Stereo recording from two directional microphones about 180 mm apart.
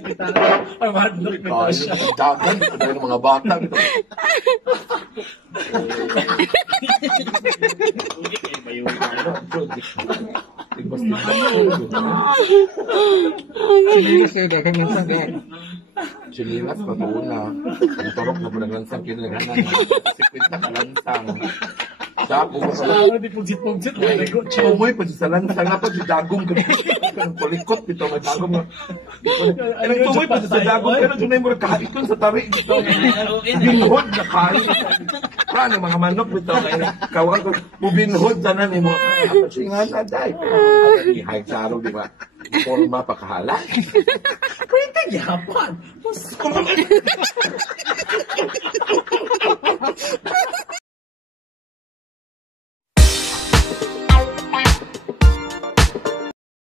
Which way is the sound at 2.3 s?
45° right (ahead or behind).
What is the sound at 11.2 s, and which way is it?
Speech, 35° right (ahead or behind).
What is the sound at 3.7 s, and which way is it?
Snicker, 50° right (ahead or behind).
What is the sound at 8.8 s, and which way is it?
Chuckle, 10° left (ahead or behind).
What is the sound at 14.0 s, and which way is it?
Speech, 40° left (ahead or behind).